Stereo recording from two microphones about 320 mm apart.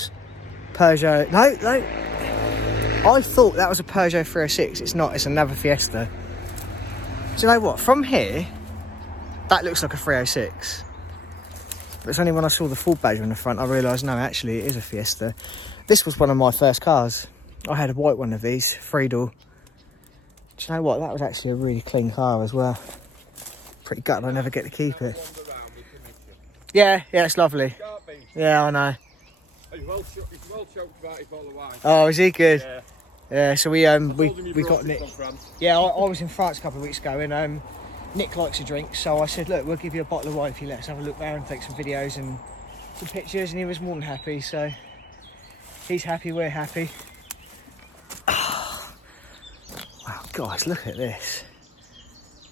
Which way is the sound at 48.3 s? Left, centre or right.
Centre.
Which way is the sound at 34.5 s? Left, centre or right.
Left.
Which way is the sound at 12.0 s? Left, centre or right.
Centre.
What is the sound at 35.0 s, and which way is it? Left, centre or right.
Speech, left.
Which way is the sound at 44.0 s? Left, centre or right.
Centre.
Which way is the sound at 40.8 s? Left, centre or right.
Centre.